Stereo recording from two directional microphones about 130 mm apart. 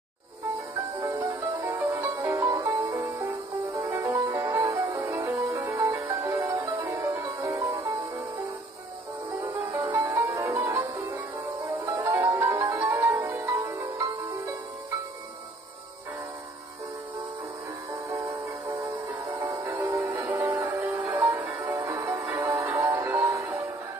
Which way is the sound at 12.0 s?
20° right (ahead or behind).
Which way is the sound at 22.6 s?
20° right (ahead or behind).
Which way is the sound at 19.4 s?
20° right (ahead or behind).